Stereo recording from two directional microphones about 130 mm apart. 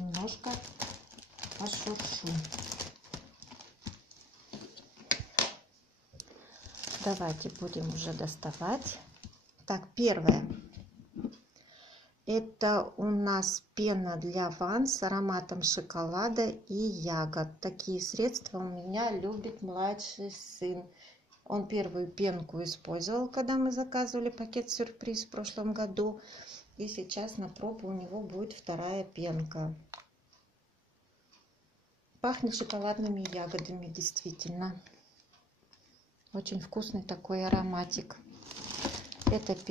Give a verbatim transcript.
немножко пошуршу. Давайте будем уже доставать. Так, первое. Это у нас пена для ванн с ароматом шоколада и ягод. Такие средства у меня любит младший сын. Он первую пенку использовал, когда мы заказывали пакет сюрприз в прошлом году. И сейчас на пробу у него будет вторая пенка. Пахнет шоколадными ягодами, действительно. Очень вкусный такой ароматик. Это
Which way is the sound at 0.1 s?
20° right (ahead or behind).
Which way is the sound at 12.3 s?
25° right (ahead or behind).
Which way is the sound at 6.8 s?
15° right (ahead or behind).